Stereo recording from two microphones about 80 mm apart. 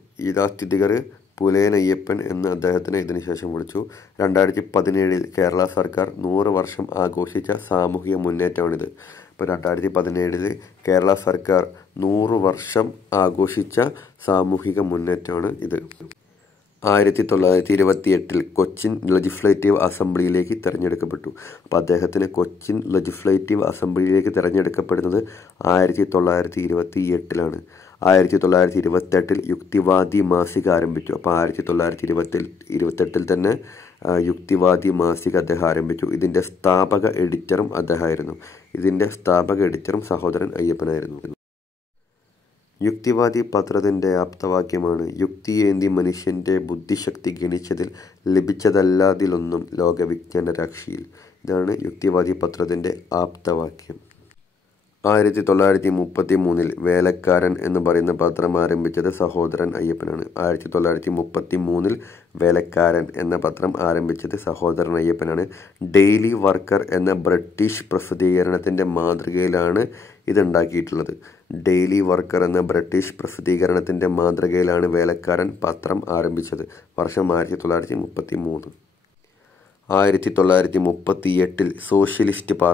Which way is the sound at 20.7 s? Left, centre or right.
Left.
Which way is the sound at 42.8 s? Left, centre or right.
Left.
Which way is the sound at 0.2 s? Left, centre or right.
Left.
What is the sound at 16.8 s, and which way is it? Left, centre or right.
Speech, left.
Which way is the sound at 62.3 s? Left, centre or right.
Left.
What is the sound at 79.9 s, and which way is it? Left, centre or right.
Speech, left.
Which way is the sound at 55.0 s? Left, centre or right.
Left.